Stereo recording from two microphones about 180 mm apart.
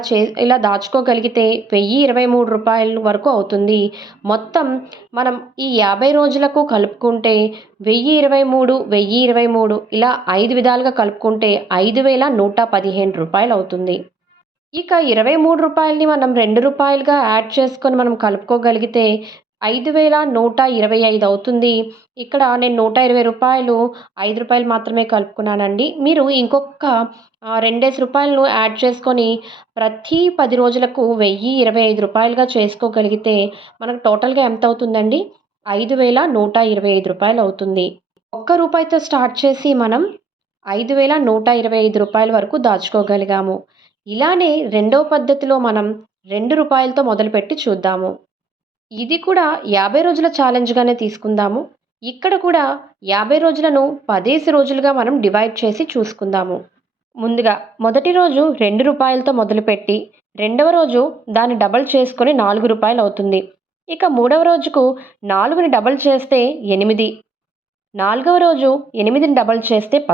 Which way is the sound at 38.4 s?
20° right (ahead or behind).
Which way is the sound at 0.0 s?
20° right (ahead or behind).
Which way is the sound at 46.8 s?
25° right (ahead or behind).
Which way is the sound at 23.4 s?
25° right (ahead or behind).